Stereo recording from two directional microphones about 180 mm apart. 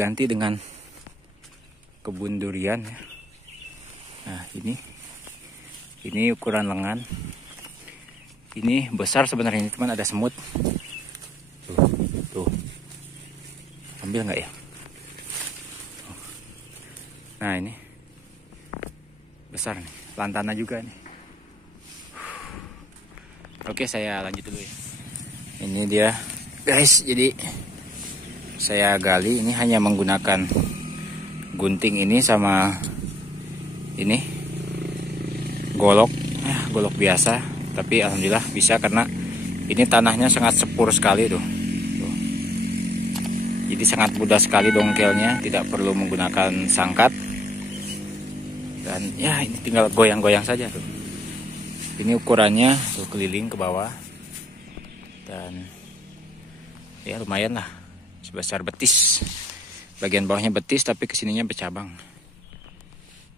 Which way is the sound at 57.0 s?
10° left (ahead or behind).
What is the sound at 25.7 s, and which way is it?
Speech, 15° right (ahead or behind).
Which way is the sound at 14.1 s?
15° right (ahead or behind).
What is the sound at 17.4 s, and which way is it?
Speech, 10° right (ahead or behind).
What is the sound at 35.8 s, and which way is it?
Speech, 10° right (ahead or behind).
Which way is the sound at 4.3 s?
20° right (ahead or behind).